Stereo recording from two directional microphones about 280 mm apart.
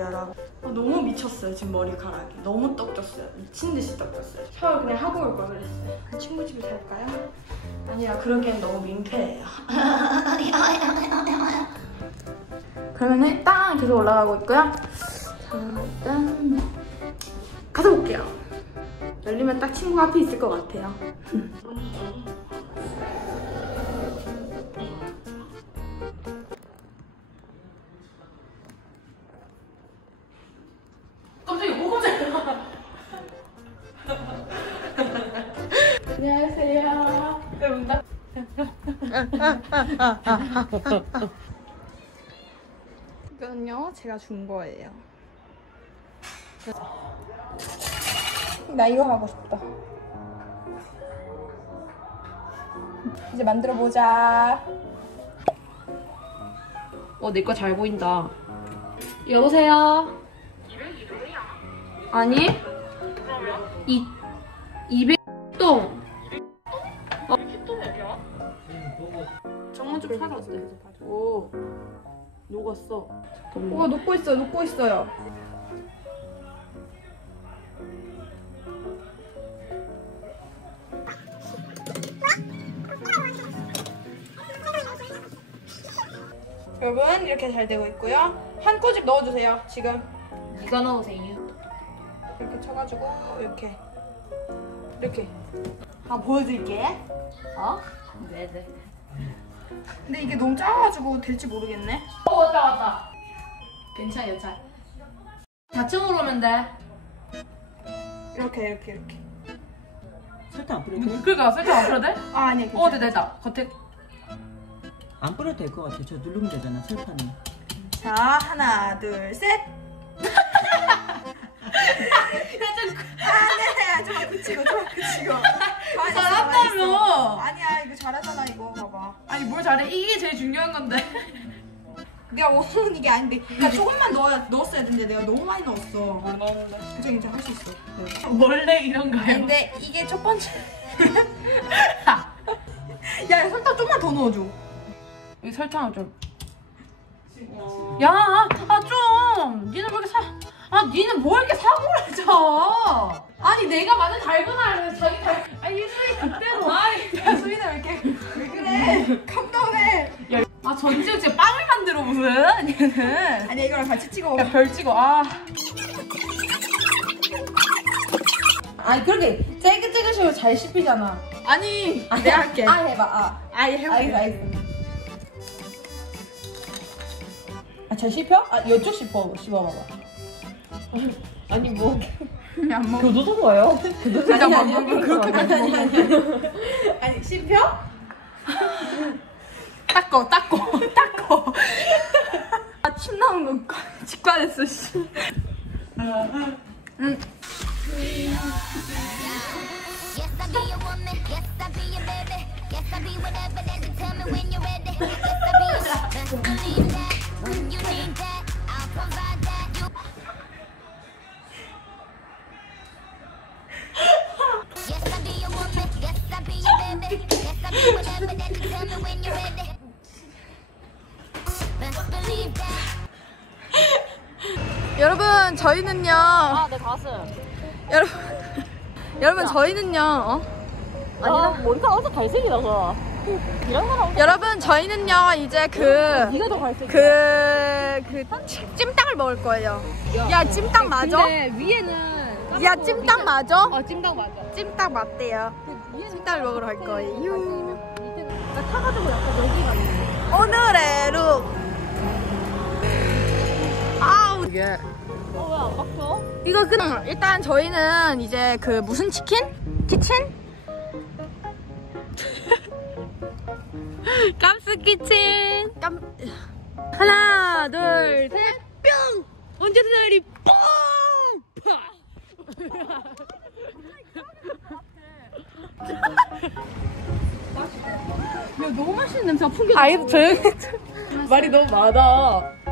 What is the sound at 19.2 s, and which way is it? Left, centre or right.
A woman's voice, centre.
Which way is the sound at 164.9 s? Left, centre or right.
Centre.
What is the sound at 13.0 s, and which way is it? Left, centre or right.
A woman's voice, centre.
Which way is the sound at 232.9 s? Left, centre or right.
Right.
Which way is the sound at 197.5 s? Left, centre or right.
Centre.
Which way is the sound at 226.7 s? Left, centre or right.
Centre.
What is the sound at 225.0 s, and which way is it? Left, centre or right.
Speech, centre.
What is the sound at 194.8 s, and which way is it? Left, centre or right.
Speech, centre.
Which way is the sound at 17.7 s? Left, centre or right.
Centre.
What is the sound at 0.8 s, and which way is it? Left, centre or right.
A woman's voice, right.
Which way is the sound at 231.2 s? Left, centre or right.
Centre.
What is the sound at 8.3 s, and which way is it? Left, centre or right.
A woman's voice, right.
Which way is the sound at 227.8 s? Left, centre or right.
Centre.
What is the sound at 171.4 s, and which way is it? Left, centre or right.
Speech, centre.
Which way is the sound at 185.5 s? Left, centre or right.
Right.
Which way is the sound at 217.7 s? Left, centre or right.
Left.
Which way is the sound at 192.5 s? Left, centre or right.
Centre.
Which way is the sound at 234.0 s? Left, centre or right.
Centre.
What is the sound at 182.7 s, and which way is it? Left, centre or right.
Speech, centre.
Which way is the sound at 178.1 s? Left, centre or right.
Centre.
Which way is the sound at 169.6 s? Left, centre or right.
Centre.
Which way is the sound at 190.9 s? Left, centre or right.
Centre.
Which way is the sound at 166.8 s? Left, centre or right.
Centre.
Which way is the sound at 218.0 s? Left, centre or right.
Centre.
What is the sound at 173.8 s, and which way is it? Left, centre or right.
Speech, right.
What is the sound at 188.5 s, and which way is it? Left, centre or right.
Chuckle, centre.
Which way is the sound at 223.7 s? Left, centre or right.
Left.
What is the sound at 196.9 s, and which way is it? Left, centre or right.
Speech, centre.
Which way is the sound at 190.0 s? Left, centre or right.
Centre.